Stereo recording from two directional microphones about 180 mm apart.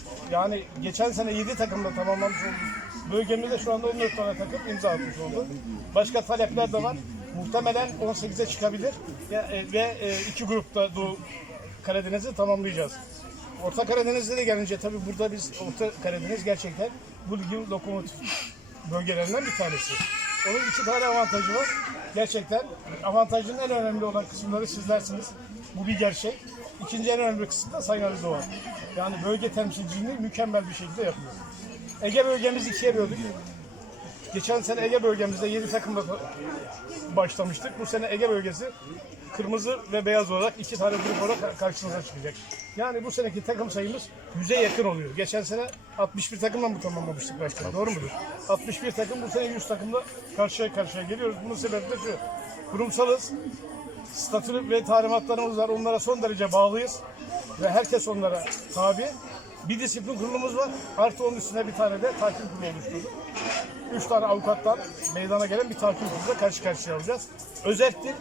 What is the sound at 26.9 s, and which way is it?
A man's voice, 20° right (ahead or behind).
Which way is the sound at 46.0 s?
20° right (ahead or behind).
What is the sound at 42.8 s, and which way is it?
A man's voice, 20° right (ahead or behind).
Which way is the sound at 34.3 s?
20° right (ahead or behind).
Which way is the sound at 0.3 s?
15° right (ahead or behind).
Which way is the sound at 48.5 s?
15° right (ahead or behind).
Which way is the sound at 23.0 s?
20° right (ahead or behind).